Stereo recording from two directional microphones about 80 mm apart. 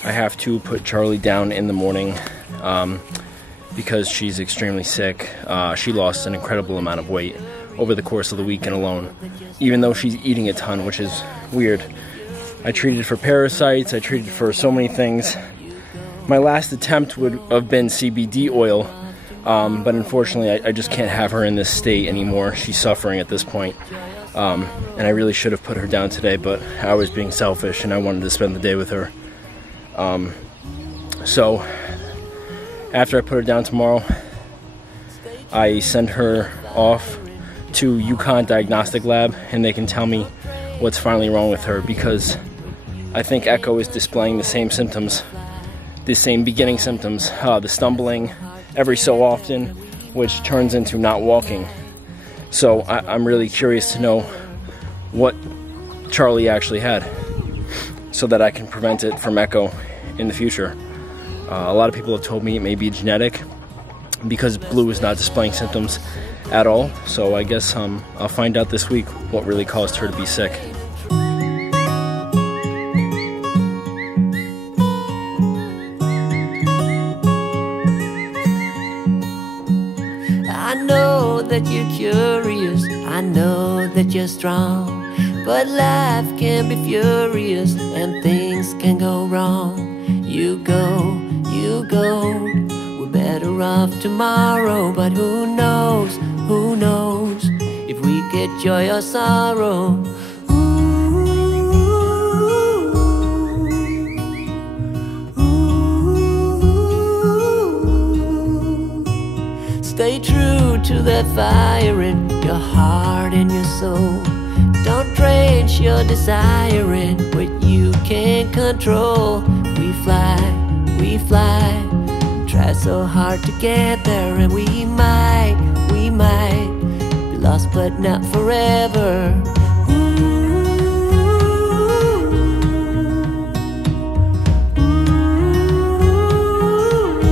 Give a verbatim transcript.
I have to put Charlie down in the morning um, because she's extremely sick. Uh, she lost an incredible amount of weight over the course of the weekend alone, even though she's eating a ton, which is weird. I treated for parasites, I treated for so many things. My last attempt would have been C B D oil, um, but unfortunately I, I just can't have her in this state anymore. She's suffering at this point. Um, and I really should have put her down today, but I was being selfish and I wanted to spend the day with her. Um, so after I put her down tomorrow, I send her off to UConn Diagnostic Lab and they can tell me what's finally wrong with her, because I think Echo is displaying the same symptoms, the same beginning symptoms, uh, the stumbling every so often, which turns into not walking. So I, I'm really curious to know what Charlie actually had, so that I can prevent it from Echo in the future. Uh, a lot of people have told me it may be genetic because Blue is not displaying symptoms at all. So I guess um, I'll find out this week what really caused her to be sick. I know that you're curious, I know that you're strong, but life can be furious and things can go wrong. You go, you go, we're better off tomorrow, but who knows, who knows if we get joy or sorrow. Stay true to that fire in your heart and your soul. Don't drench your desire in what you can't control. We fly, we fly, try so hard to get there, and we might, we might be lost but not forever.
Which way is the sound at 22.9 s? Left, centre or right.
Centre.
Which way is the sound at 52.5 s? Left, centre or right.
Centre.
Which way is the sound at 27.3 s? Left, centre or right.
Centre.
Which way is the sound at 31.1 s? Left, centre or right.
Centre.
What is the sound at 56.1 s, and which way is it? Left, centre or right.
Speech, left.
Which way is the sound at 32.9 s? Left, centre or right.
Centre.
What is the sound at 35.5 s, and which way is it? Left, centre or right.
A man's voice, centre.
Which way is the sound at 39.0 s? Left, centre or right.
Left.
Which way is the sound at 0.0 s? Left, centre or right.
Centre.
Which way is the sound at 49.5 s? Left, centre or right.
Left.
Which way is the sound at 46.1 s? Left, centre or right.
Left.